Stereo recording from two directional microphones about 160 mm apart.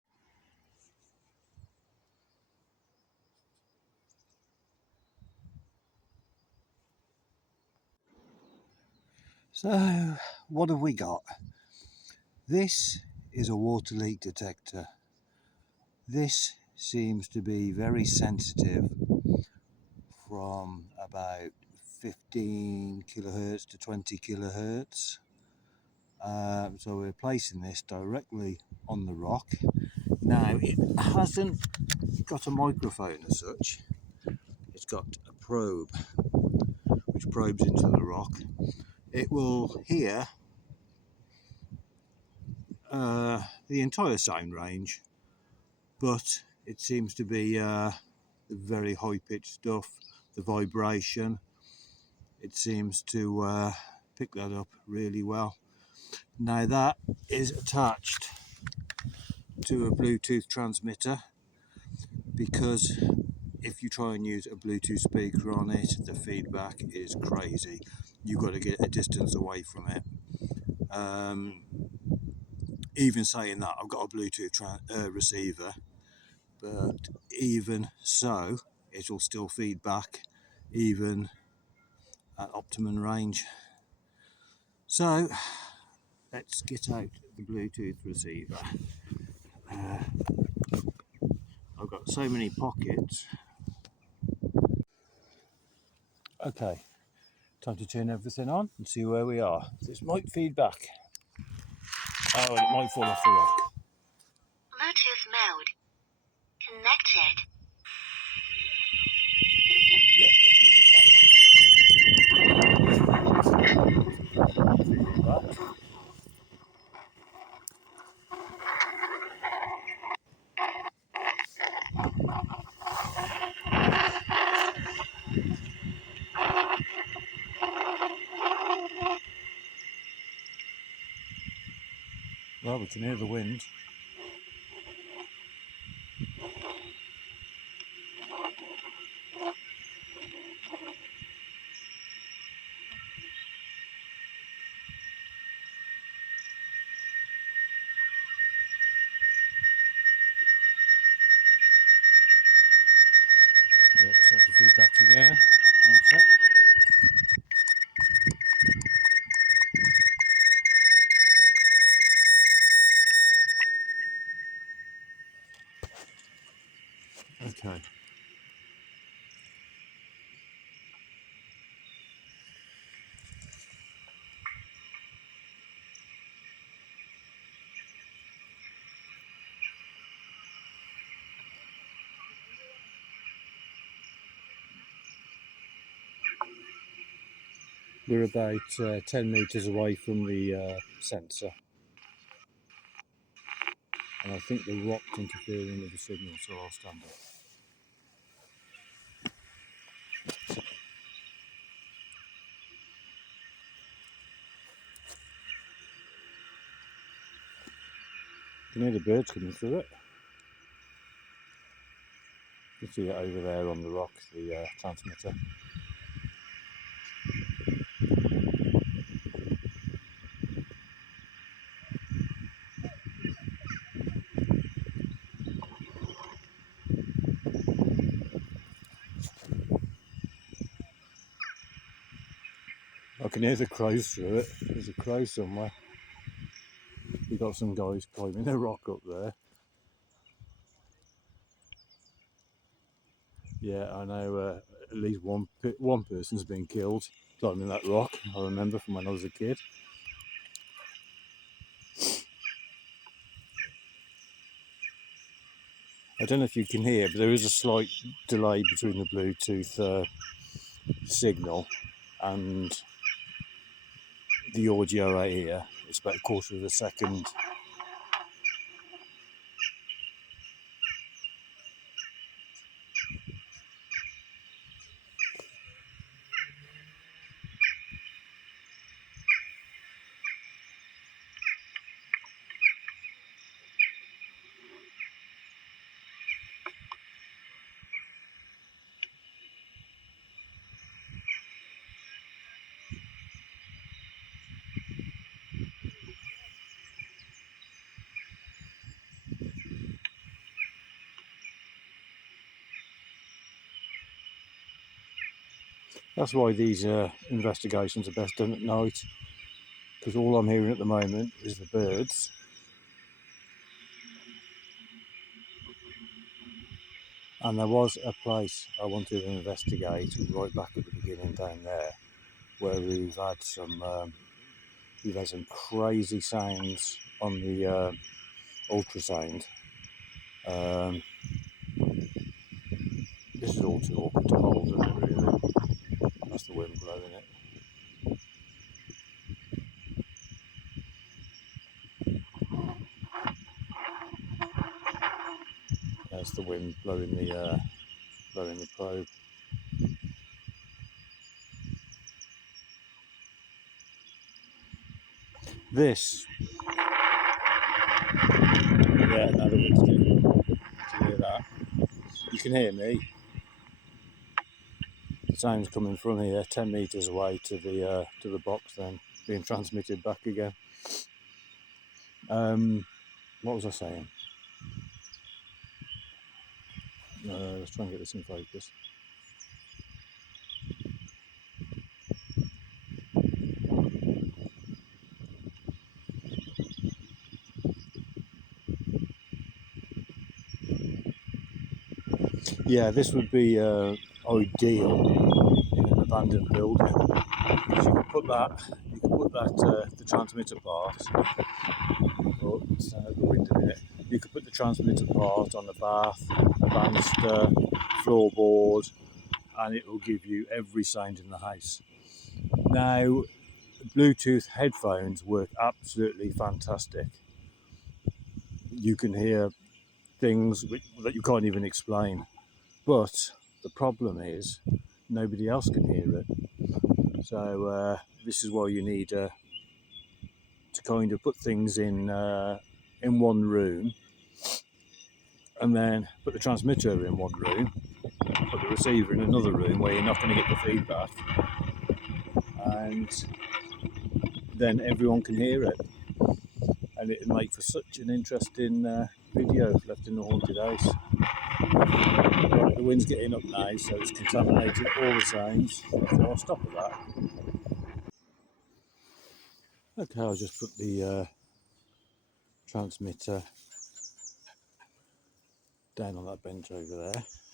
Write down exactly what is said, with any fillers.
So what have we got? This is a water leak detector. This seems to be very sensitive from about fifteen kilohertz to twenty kilohertz. Um, so we're placing this directly on the rock. Now it hasn't got a microphone as such, it's got a probe which probes into the rock. It will hear uh, the entire sound range, but it seems to be uh, the very high pitched stuff, the vibration. It seems to uh, pick that up really well. Now that is attached to a Bluetooth transmitter, because if you try and use a Bluetooth speaker on it, the feedback is crazy. You've got to get a distance away from it. Um, even saying that, I've got a Bluetooth uh, receiver, but even so, it will still feed back even at optimum range. So let's get out the Bluetooth receiver. Uh, I've got so many pockets. Okay, time to turn everything on and see where we are. This might feed back. Oh, it might fall off the rock. Bluetooth mode connected. Yeah, it's feeding back. Feeding back. Well, we can hear the wind. Yeah, we start to feed back again. One sec. Okay. We're about uh, ten metres away from the uh, sensor, and I think the rock's interfering with the signal, so I'll stand up. You can hear the birds coming through it. You can see it over there on the rock, the uh, transmitter. I can hear the crows through it. There's a crow somewhere. We've got some guys climbing a rock up there. Yeah, I know uh, at least one one person's been killed climbing that rock. I remember from when I was a kid. I don't know if you can hear, but there is a slight delay between the Bluetooth uh, signal and the audio right here. It's about a quarter of a second. That's why these uh, investigations are best done at night, because all I'm hearing at the moment is the birds. And there was a place I wanted to investigate right back at the beginning down there, where we've had some um, we've had some crazy sounds on the uh, ultrasound. Um, this is all too awkward to hold, isn't it, really? That's the wind blowing it. There's the wind blowing the uh, blowing the probe. This, yeah, now the wind's good. You can hear that. You can hear me. The sound's coming from here, ten metres away to the uh, to the box, then being transmitted back again. Um, what was I saying? Uh, let's try and get this in focus. Yeah, this would be uh, ideal in an abandoned building. Because you could put that, you could put that uh, the transmitter part. Oh, it's uh, the wind in it. You could put the transmitter part on the bath, a banister, floorboard, and it will give you every sound in the house. Now, Bluetooth headphones work absolutely fantastic. You can hear things which, that you can't even explain. But the problem is nobody else can hear it. So uh, this is why you need uh, to kind of put things in uh, in one room, and then put the transmitter in one room, put the receiver in another room where you're not going to get the feedback, and then everyone can hear it. And it would make for such an interesting uh, video if left in the haunted house. Right, the wind's getting up now, so it's contaminated all the sounds, so I'll stop at that. Okay, I'll just put the uh, transmitter down on that bench over there.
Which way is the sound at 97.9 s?
15° left (ahead or behind).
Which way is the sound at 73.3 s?
30° left (ahead or behind).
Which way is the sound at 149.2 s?
30° right (ahead or behind).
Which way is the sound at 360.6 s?
25° right (ahead or behind).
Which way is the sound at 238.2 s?
15° left (ahead or behind).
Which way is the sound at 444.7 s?
40° left (ahead or behind).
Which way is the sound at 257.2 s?
15° left (ahead or behind).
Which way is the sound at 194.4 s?
10° right (ahead or behind).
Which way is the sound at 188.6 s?
20° right (ahead or behind).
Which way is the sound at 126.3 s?
35° right (ahead or behind).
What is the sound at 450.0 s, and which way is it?
Speech, 40° left (ahead or behind).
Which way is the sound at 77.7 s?
35° left (ahead or behind).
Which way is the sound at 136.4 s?
10° right (ahead or behind).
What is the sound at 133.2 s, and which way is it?
Speech, 40° left (ahead or behind).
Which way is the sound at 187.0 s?
15° right (ahead or behind).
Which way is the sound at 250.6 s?
25° right (ahead or behind).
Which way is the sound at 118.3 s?
20° left (ahead or behind).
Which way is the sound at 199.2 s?
20° left (ahead or behind).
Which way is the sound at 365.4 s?
10° left (ahead or behind).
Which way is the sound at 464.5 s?
Centre (ahead or behind).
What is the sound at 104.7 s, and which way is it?
Telephone, 15° right (ahead or behind).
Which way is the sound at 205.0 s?
15° right (ahead or behind).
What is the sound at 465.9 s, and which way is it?
Speech, 20° left (ahead or behind).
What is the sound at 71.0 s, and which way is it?
Speech, 30° left (ahead or behind).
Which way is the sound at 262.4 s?
20° right (ahead or behind).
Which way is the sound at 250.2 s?
25° right (ahead or behind).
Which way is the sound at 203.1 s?
20° right (ahead or behind).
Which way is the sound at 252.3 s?
25° right (ahead or behind).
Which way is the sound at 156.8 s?
30° left (ahead or behind).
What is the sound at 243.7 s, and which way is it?
Speech, 25° left (ahead or behind).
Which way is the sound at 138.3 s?
35° right (ahead or behind).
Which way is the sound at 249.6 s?
15° right (ahead or behind).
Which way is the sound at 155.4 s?
5° right (ahead or behind).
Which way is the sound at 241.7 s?
25° left (ahead or behind).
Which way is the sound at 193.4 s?
15° right (ahead or behind).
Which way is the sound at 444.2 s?
45° left (ahead or behind).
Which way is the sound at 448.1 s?
15° left (ahead or behind).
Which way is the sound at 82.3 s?
30° left (ahead or behind).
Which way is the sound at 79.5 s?
30° left (ahead or behind).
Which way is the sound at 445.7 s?
45° left (ahead or behind).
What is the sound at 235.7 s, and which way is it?
Insect, 5° right (ahead or behind).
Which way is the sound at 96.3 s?
5° left (ahead or behind).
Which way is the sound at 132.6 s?
40° left (ahead or behind).